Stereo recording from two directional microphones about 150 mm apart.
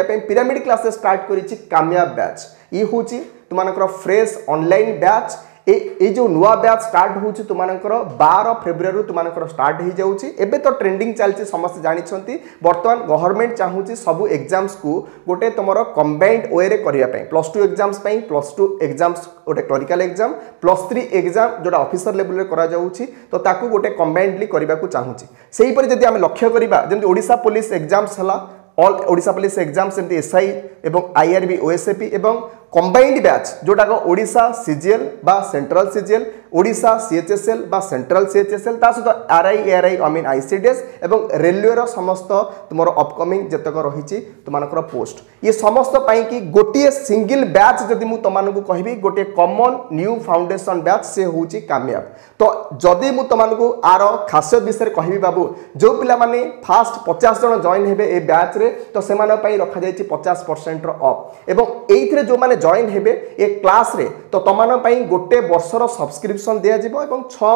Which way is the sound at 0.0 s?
20° right (ahead or behind).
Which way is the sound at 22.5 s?
25° right (ahead or behind).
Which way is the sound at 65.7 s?
30° right (ahead or behind).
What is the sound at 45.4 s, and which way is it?
A man's voice, 25° right (ahead or behind).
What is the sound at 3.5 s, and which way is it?
A man's voice, 25° right (ahead or behind).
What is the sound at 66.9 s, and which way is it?
Speech, 30° right (ahead or behind).